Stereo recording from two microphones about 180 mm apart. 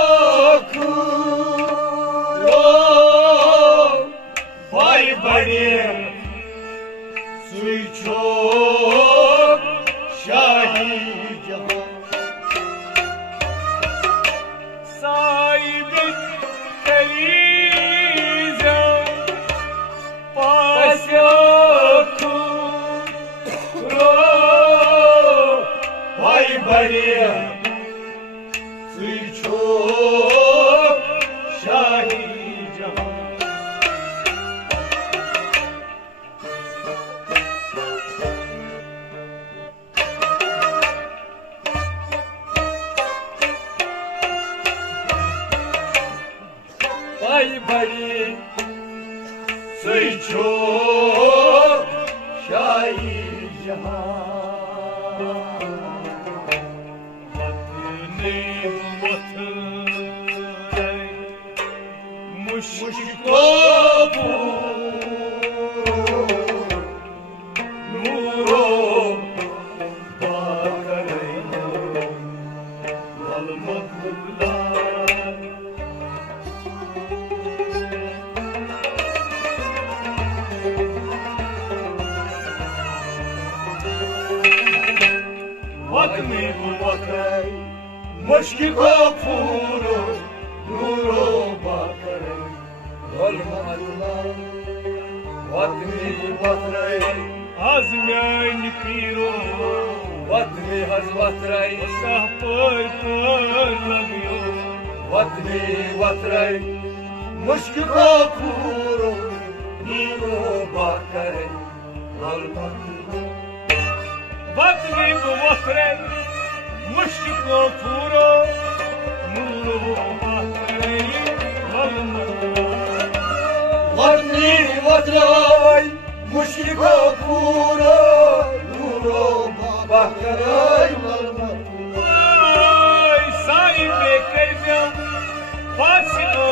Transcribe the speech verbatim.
Vay benim suçum Şahi Cihan sahibi ferize pasakuro Vay benim suçum Şahi Cihan Vay benim suçum Şahi Cihan Vatanım vatanım Muşko bu Nurum bakarayım Almaklar Vatanım vatanım Muşko bu Nurum bakarayım Almaklar Vatanım vatanım Azmen piro Vatni hazvatray Sahpar parlagyo Vatni vatray Mushk kapuro Niro bakare Almatla Vatni vatray Mushk kapuro Niro bakare Almatla Vatni vatray Mushk kapuro Niro bakare Almatla Ay sahibi kerzem Fasik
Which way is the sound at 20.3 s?
50° left (ahead or behind).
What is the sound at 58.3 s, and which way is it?
Music, 50° left (ahead or behind).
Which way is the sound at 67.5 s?
55° left (ahead or behind).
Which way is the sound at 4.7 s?
55° left (ahead or behind).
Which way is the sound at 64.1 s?
50° left (ahead or behind).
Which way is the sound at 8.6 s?
50° left (ahead or behind).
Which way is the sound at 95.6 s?
55° left (ahead or behind).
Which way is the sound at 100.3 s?
50° left (ahead or behind).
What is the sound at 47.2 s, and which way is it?
Music, 55° left (ahead or behind).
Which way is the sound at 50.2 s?
55° left (ahead or behind).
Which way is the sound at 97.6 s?
55° left (ahead or behind).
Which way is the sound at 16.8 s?
50° left (ahead or behind).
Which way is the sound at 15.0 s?
55° left (ahead or behind).